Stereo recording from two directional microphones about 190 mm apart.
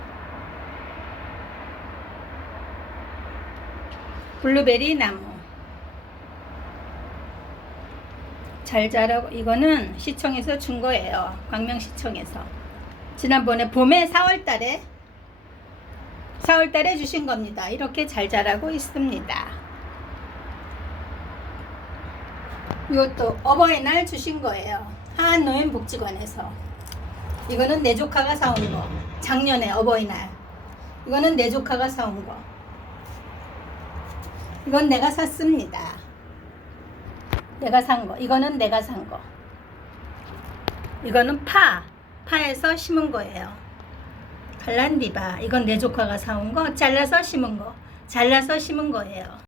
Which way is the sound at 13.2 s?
10° left (ahead or behind).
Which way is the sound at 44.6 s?
10° left (ahead or behind).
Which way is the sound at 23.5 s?
15° left (ahead or behind).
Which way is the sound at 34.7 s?
10° left (ahead or behind).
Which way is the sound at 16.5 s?
10° left (ahead or behind).